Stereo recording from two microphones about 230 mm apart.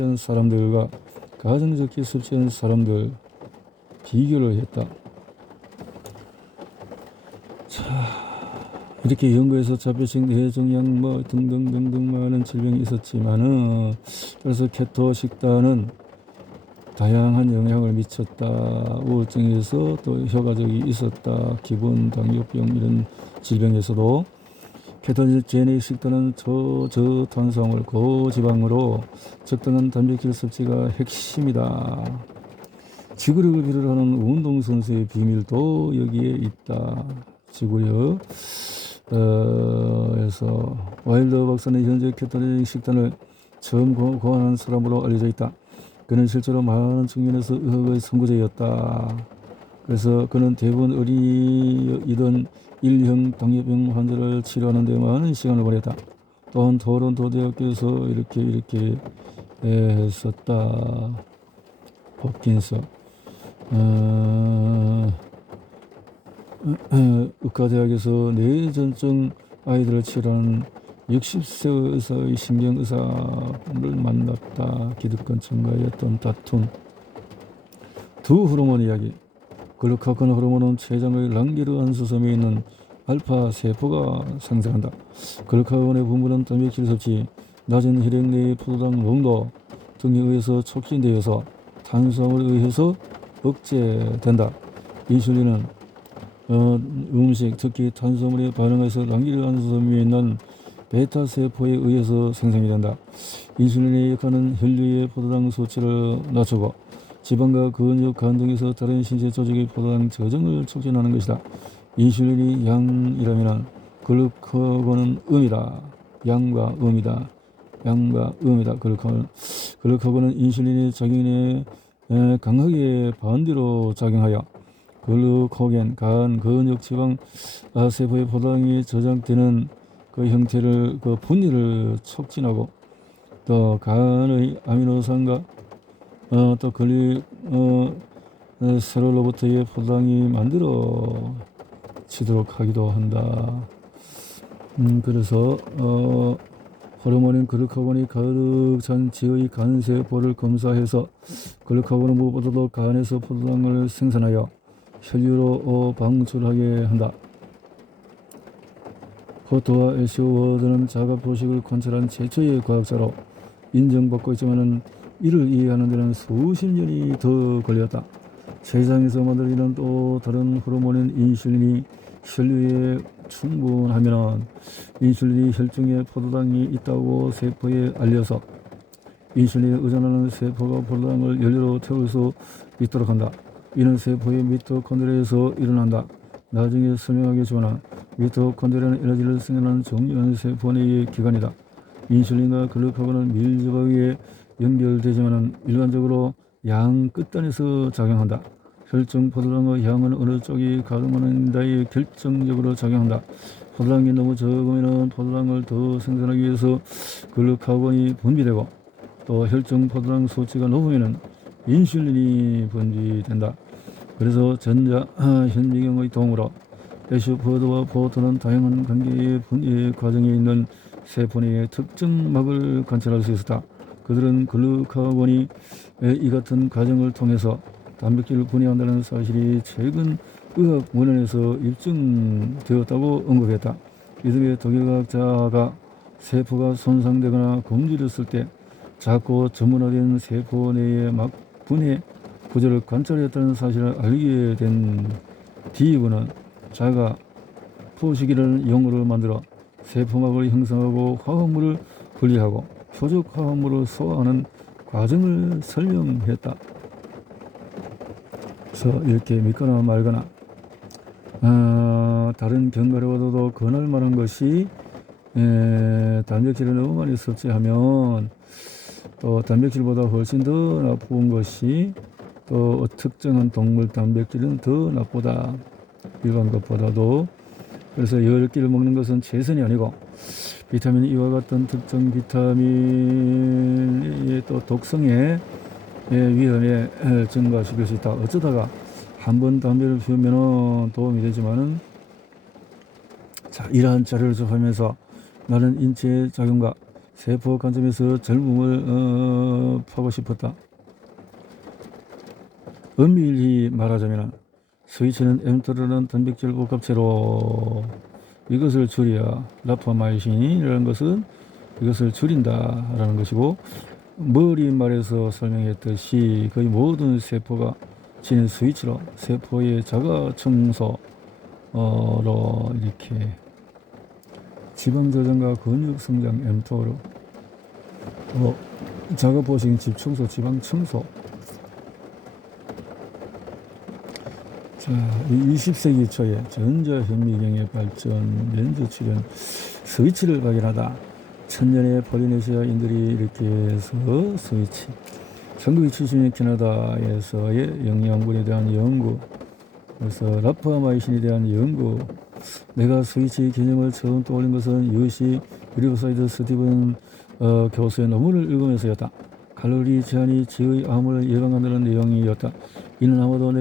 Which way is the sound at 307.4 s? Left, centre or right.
Right.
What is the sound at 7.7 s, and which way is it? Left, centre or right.
Gasp, right.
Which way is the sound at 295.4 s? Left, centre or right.
Centre.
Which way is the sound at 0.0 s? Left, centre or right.
Right.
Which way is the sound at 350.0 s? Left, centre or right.
Centre.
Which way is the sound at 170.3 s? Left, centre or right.
Centre.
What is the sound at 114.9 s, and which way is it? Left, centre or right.
Speech, right.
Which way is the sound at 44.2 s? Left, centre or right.
Centre.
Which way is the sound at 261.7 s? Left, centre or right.
Right.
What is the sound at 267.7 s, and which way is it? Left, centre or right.
Speech, right.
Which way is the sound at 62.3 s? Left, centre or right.
Right.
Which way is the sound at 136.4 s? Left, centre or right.
Right.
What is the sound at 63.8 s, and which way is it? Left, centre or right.
Speech, right.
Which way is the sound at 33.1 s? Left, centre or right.
Centre.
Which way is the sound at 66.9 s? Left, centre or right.
Centre.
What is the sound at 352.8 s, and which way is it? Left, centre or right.
Speech, centre.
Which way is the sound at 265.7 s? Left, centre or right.
Centre.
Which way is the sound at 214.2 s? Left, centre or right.
Centre.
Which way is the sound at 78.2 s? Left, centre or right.
Centre.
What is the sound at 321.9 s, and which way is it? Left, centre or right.
Mantra, right.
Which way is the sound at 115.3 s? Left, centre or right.
Centre.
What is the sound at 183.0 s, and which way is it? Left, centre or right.
Speech, right.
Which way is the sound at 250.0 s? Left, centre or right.
Centre.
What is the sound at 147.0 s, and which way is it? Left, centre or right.
Speech, right.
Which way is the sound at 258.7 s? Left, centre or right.
Centre.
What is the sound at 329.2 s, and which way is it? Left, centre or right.
Speech, centre.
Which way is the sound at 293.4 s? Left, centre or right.
Centre.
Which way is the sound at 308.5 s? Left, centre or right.
Centre.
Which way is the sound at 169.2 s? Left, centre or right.
Right.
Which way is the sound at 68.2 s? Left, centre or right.
Right.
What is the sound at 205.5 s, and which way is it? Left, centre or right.
Speech, centre.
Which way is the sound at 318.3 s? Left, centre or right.
Centre.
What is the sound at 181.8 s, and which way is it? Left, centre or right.
Speech, centre.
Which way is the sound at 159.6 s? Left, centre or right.
Right.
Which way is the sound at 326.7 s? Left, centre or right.
Right.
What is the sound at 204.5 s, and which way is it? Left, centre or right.
Mantra, centre.